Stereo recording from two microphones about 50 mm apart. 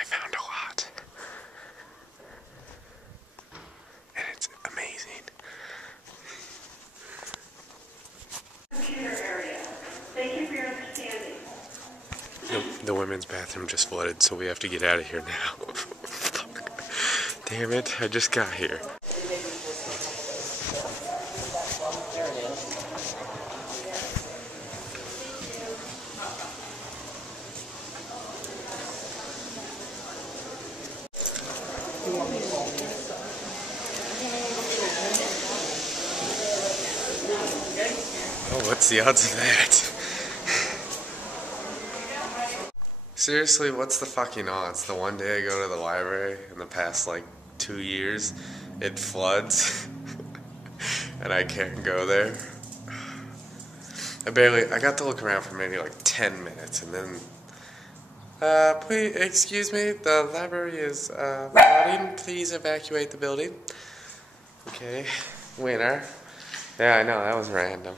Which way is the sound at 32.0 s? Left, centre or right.
Left.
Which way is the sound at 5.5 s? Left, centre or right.
Centre.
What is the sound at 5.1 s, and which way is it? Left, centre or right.
Whispering, centre.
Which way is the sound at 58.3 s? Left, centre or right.
Centre.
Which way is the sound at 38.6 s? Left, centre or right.
Centre.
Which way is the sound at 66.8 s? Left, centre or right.
Centre.